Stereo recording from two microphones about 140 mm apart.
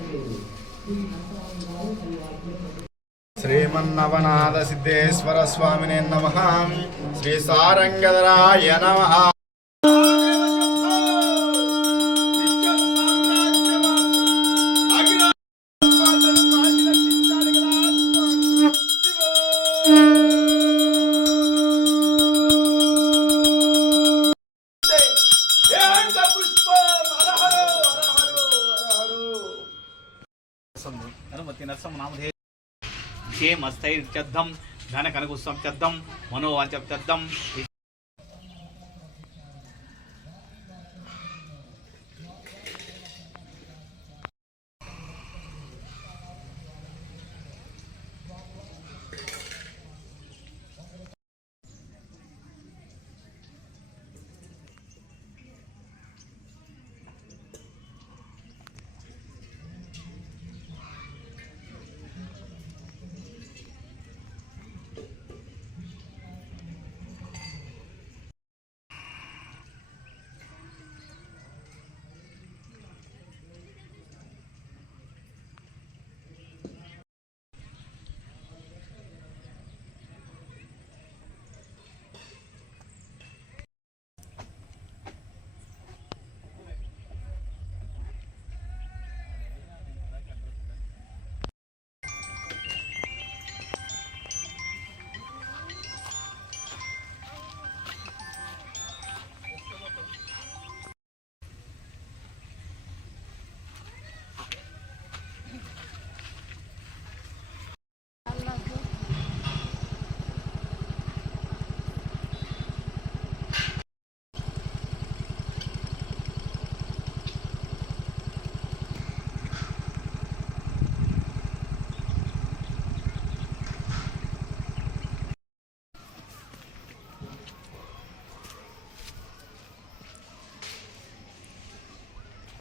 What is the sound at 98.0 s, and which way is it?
Music, 55° right (ahead or behind).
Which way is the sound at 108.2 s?
35° left (ahead or behind).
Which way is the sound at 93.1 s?
60° right (ahead or behind).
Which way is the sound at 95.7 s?
60° right (ahead or behind).